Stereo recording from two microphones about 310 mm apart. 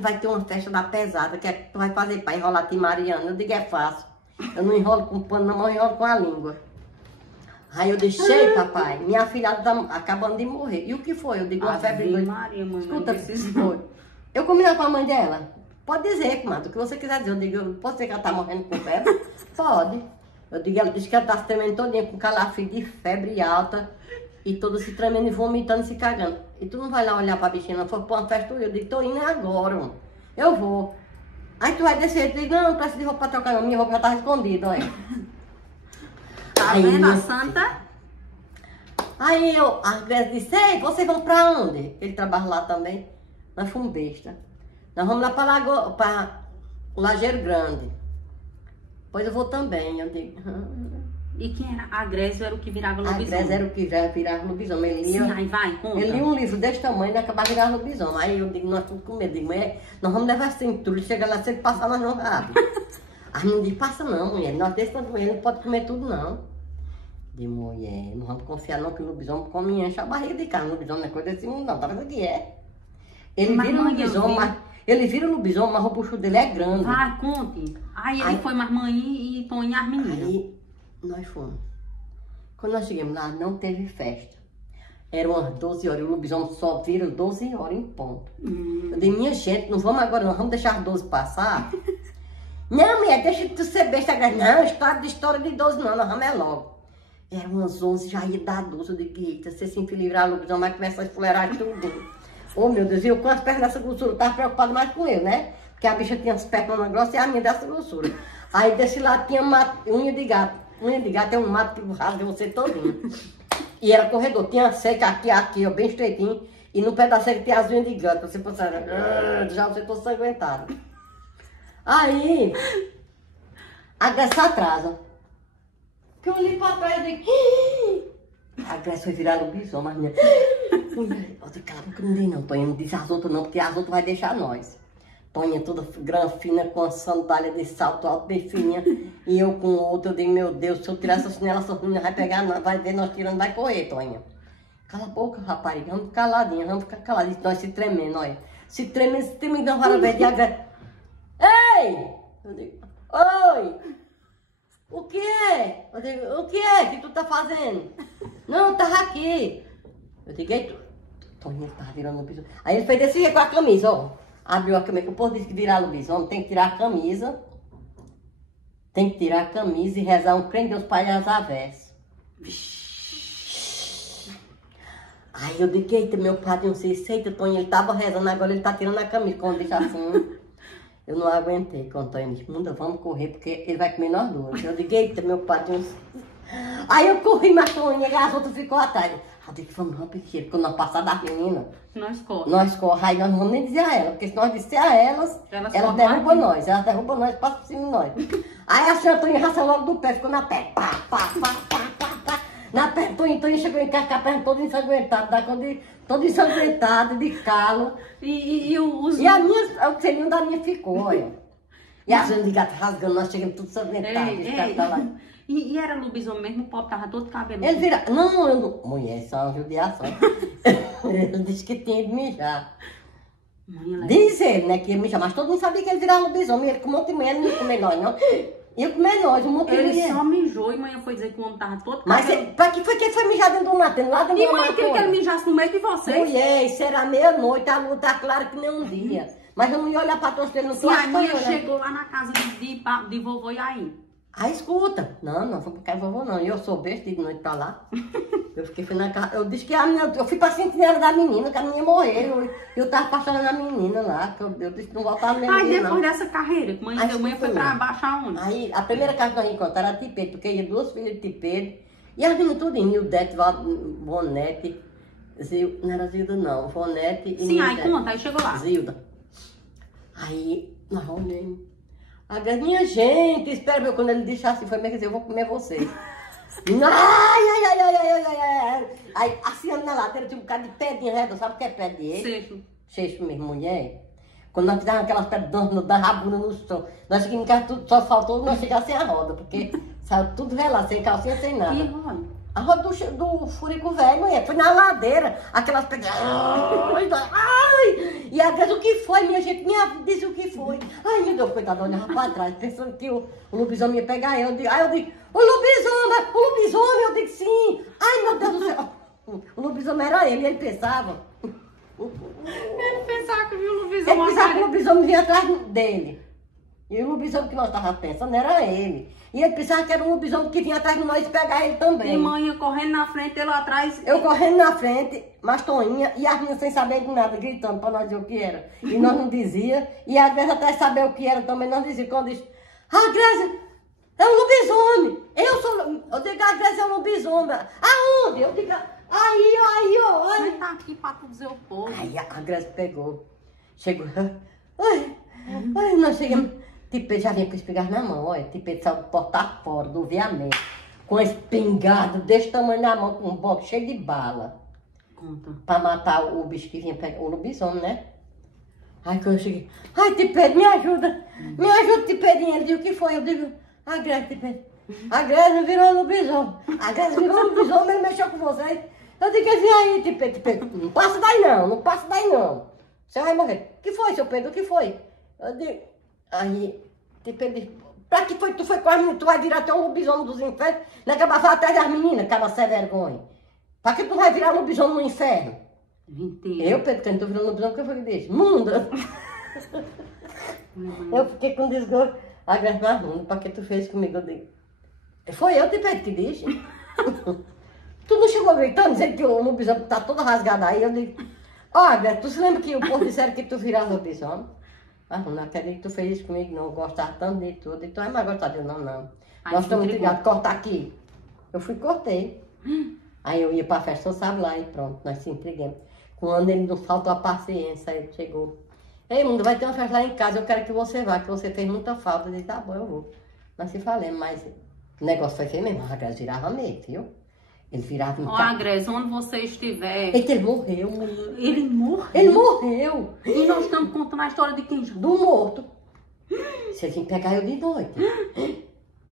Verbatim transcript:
Vai ter uma festa da pesada, que é que tu vai fazer para enrolar a Mariana. Eu digo, é fácil. Eu não enrolo com pano na mão, eu enrolo com a língua. Aí eu deixei, papai, minha filha tá acabando de morrer. E o que foi? Eu digo, uma febre doida. Maria, mãe, escuta, foi. Eu combinei com a mãe dela. Pode dizer, comadre, o que você quiser dizer. Eu digo, pode ser que ela tá morrendo com febre? Pode. Eu digo, ela disse que ela tá se tremendo todinha com calafrio de febre alta. E toda se tremendo e vomitando e se cagando. E tu não vai lá olhar pra bichinha, não? Foi pra uma festa, eu digo, tô indo agora, mano. Eu vou. Aí tu vai descer, eu digo, não, não precisa de roupa pra trocar, não. Minha roupa já tá escondida, olha. Tá aí, vendo a santa? Aí eu, a Graça disse, ei, vocês vão pra onde? Ele trabalha lá também. Nós fomos besta. Nós vamos lá pra, Lago... pra Lajeiro Grande. Pois eu vou também, eu digo. E quem era? A Grécia era o que virava lobisomem? A Grécia era o que virava lobisomem. Ele lia, sim, aí vai, conta. Ele lia um livro desse tamanho e acabava virando lobisomem. Aí eu digo, nós ficamos com medo. Digo, mulher, nós vamos levar assim tudo. Chega lá, se ele passar, nós não rápido. Aí não diz, passa não, mulher. Nós desse tanto ele não pode comer tudo, não. De mulher, não vamos confiar não que o lobisomem come e enche a barriga de carne. O lobisomem não é coisa desse mundo, não. Tá vendo que é? Ele mas vira o lobisomem, mas... Ele vira o lobisomem, mas o bucho dele é grande. Vai, conte. Aí ele aí, foi mais mãe e Toninho as meninas. Aí nós fomos. Quando nós chegamos lá, não teve festa. Eram umas doze horas. E o lobisomem só vira doze horas em ponto. Hum. Eu disse, minha gente, não vamos agora, não. Vamos deixar as doze passar? Não, mulher, deixa de tu ser besta. Não, história de história de doze não. Nós vamos é logo. Eram umas onze, já ia dar doze. Eu digo, eita, se se livrar o lobisomem, vai começar a esfolerar tudo. Oh, meu Deus, eu com as pernas dessa grossura, eu tava preocupada mais com ele, né? Porque a bicha tinha as pernas grossas e a minha dessa grossura. Aí desse lado tinha mato, unha de gato. Unha de gato é um mato que rasga você todinho. E era corredor, tinha a seca aqui, aqui, ó, bem estreitinho. E no pé da seca tinha as unhas de gato. Você pensava, já você tô sanguentado. Aí, a Grécia atrasa. Que eu olhei pra trás e digo... A Grécia foi virar lobisomem, mas minha... Outra, cala a boca, não diz não, Toninha, não diz as outras não, porque as outras vai deixar nós. Toninha toda granfina, com a sandália de salto alto, bem fininha, e eu com outra, eu digo, meu Deus, se eu tirar essa chinela, essa menina vai pegar, vai ver nós tirando, vai correr, Toninha. Cala a boca, rapaz, vamos ficar caladinha, vamos ficar caladinha, nós se tremendo, olha. Se tremendo, se tremendo, dá uma vara verde, e a Grécia... Ei! Eu digo, oi! O que é? Eu digo, o que é que tu tá fazendo? Não, eu tava aqui. Eu digo, ei, Toninha tava virando lobisomem. Aí ele fez desse jeito com a camisa, ó. Abriu a camisa, que o povo disse que virar lobisomem, tem que tirar a camisa. Tem que tirar a camisa e rezar um creme Deus Pai das Avés. Aí eu digo, eita, meu padre, não sei se eita, Toninha, ele tava rezando, agora ele tá tirando a camisa. Quando deixa assim, eu não aguentei. Quando o Toninha disse, munda, vamos correr, porque ele vai comer nós duas. Eu digo, eita, meu padre, não sei. Aí eu corri, mas Toninha, e as outras ficou atrás. Eu digo, vamos não, porque quando nós passar da menina, nós corre. Nós corre, aí nós não vamos nem dizer a ela, porque se nós disser a elas, elas, elas derrubam nós, elas derrubam nós, passam por cima de nós. Aí a senhora Toninha raça logo do pé, ficou na pé, pá, pá, pá, pá, pá, pá. Na perna, Toninha, Toninha chegou em casa com a perna toda ensanguentada, toda ensanguentada, de calo. E, e, e, os... e a minha, o selinho da minha ficou, olha. E a gente de gato rasgando, nós chegamos tudo ensanguentados. E, e era lobisomem mesmo, o pobre tava todo cabelo. Ele vira... Não, eu não... Mulher, isso é uma judiação. Ele disse que tinha de mijar. Diz ele, né, que ia me chamar, mas todo mundo sabia que ele virava lobisomem, ele com um monte de manhã não ia comer nós, não. Ia comer nós, um monte de Ele só mijou e manhã foi dizer que o homem tava todo... Mas ele, pra que foi que ele foi mijar dentro do mato, lá dentro do mato? E mãe queria que ele mijasse no meio de vocês? Mulher, isso era meia-noite, tá, tá claro que nem um dia. Mas eu não ia olhar pra trás dele, não tô achando. E a mãe chegou lá na casa de, de, de vovô e aí? Aí escuta, não, não foi pra casa de vovô não, eu sou besta de noite pra lá. Eu fiquei fui na casa, eu disse que a menina, eu fui pra sentinela da menina, que a menina morreu. Eu, eu tava passando na menina lá, que eu, eu disse que não voltava nem menina. Aí depois não. dessa carreira, que mãe, aí, mãe foi pra baixar onde? Aí a primeira casa que nós encontramos era Tipete, porque ia duas filhas de Tipete. E as meninas tudo em Nildete, Vonete, Zilda, não era Zilda não, Vonete e Sim, aí conta, aí chegou lá. Zilda. Aí nós olhamos. A minha gente, espera ver, quando ele disse assim, foi mesmo que eu vou comer vocês. Ai, ai, ai, ai, ai, ai, ai. Aí, assim, na lateira tinha um bocado de pedrinha reta, sabe o que é pé de eixo? Seixo. Seixo mesmo, mulher. Quando nós fizemos aquelas pedras da rabuna no chão, nós chegamos em casa, tudo, só faltou nós chegar sem a roda, porque saiu tudo relado, sem calcinha, sem nada. Que roda? A roda do, do furico velho, mulher. Foi na ladeira, aquelas pedras. Ai, ai. E às vezes o que foi, minha gente? Minha vida disse o que foi. Ai, meu Deus, coitada, olhava pra trás, pensando que o, o lobisomem ia pegar eu. Aí eu digo, o lobisomem, o lobisomem, eu digo sim. Ai, meu Deus do céu. O lobisomem era ele, ele pensava. Ele pensava que viu o lobisomem. Ele pensava que o lobisomem vinha atrás dele. E o lobisomem que nós estávamos pensando era ele. E ele pensava que era um lobisomem que vinha atrás de nós pegar ele também. E mãe ia correndo na frente, ele atrás. Eu correndo na frente, mas Toinha, e as meninas sem saber de nada, gritando para nós dizer o que era. E nós não dizia. E às vezes até saber o que era também, nós dizia. Quando disse, ah, Grécia, é um lobisomem. Eu sou. Eu digo, a Grécia é um lobisomem. Aonde? Eu digo, aí, aí, ó. Você tá aqui para tu dizer o povo. Aí a Grécia pegou. Chegou. Ai, ai, nós chegamos. Tipete já vinha com espingarda na mão, olha. Tipete saiu do portar fora, do viamento. Com espingarda desse tamanho na mão, com um box cheio de bala. Conta. Pra matar o bicho que vinha pegar, o lobisomem, né? Aí quando eu cheguei, ai, Tipete, me ajuda. Hum. Me ajuda, Tipetinho. Ele disse, o que foi? Eu digo, a Grécia, Tipete. A Grécia virou lobisomem. A Grécia virou lobisomem, ele mexeu com vocês. Eu digo, assim, aí, Tipete, Tipete, não passa daí não, não passa daí não. Você vai morrer. O que foi, seu Pedro? O que foi? Eu digo, aí, Tipete disse, pra que foi que tu foi com as meninas? Tu vai virar até um lobisomem dos infernos? Não é que eu vou atrás das meninas, cara, sem vergonha. Pra que tu vai virar lobisomem no inferno? Mentira. Eu, Pedro, que não tô virando lobisomem, o que foi que disse? Munda! Uhum. Eu fiquei com desgosto. A Grécia, mas munda, pra que tu fez comigo? Eu digo, foi eu, Tipete, que disse. Tu não chegou gritando, dizendo que o lobisomem tá todo rasgado aí? Eu digo, ó, Grécia, tu se lembra que o povo disseram que tu virava lobisomem? Ah, não acredito que tu fez isso comigo, não. Eu gostava tanto de tudo. Então, é mais gostar de eu, não, não. Aí nós estamos ligados, cortar aqui. Eu fui e cortei. Hum. Aí eu ia pra festa, sabe lá, e pronto, nós se intrigamos. Quando ele não faltou a paciência, aí ele chegou. Ei, mundo, vai ter uma festa lá em casa, eu quero que você vá, que você fez muita falta. Eu disse, tá bom, eu vou. Nós se falamos, mas o negócio foi feio mesmo. A Grécia virava meio, viu? Ele virava em casa. Ó, a Grécia, onde você estiver... Ele, ele morreu, mulher. Ele morreu? Ele morreu. E nós estamos contando a história de quem? Do morto. Se ele vir pegar eu de noite.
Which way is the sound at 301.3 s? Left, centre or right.
Centre.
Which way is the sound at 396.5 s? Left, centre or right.
Centre.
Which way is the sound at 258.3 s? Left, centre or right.
Centre.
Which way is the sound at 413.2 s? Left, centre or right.
Centre.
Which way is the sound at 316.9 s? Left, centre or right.
Centre.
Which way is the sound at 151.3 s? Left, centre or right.
Centre.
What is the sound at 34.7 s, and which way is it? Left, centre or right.
A woman's voice, centre.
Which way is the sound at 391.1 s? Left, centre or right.
Centre.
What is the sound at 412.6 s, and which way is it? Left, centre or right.
A woman's voice, centre.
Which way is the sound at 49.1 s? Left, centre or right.
Centre.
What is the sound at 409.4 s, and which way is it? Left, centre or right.
A woman's voice, centre.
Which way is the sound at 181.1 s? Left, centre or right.
Centre.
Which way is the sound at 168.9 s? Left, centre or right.
Centre.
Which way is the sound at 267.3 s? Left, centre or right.
Centre.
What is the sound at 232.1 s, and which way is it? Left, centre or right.
A woman's voice, centre.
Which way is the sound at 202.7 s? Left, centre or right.
Centre.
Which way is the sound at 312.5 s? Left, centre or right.
Centre.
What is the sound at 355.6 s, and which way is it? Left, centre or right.
Speech, centre.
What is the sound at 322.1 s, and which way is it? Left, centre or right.
Speech, centre.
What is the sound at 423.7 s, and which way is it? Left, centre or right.
A woman's voice, centre.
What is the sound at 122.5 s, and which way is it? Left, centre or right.
Speech, centre.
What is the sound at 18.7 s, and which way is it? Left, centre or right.
A woman's voice, centre.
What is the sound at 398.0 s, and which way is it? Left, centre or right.
Speech, centre.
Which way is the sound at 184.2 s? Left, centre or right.
Centre.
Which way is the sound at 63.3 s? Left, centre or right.
Centre.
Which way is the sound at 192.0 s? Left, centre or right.
Centre.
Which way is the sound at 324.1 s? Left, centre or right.
Centre.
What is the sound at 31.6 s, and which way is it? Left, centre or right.
A woman's voice, centre.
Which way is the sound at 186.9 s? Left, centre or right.
Centre.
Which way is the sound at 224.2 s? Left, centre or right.
Centre.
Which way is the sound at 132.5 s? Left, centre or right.
Centre.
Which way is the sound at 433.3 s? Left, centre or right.
Centre.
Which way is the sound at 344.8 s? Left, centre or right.
Centre.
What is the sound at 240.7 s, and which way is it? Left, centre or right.
A woman's voice, centre.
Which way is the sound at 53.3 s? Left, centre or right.
Centre.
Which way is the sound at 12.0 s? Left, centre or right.
Centre.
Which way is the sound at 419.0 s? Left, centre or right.
Centre.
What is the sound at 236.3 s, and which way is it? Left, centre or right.
A woman's voice, centre.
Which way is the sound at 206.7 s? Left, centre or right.
Centre.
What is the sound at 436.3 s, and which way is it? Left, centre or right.
A woman's voice, centre.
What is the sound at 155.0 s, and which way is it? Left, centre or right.
Speech, centre.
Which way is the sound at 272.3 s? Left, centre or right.
Centre.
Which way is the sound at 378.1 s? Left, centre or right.
Centre.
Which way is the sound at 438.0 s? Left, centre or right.
Centre.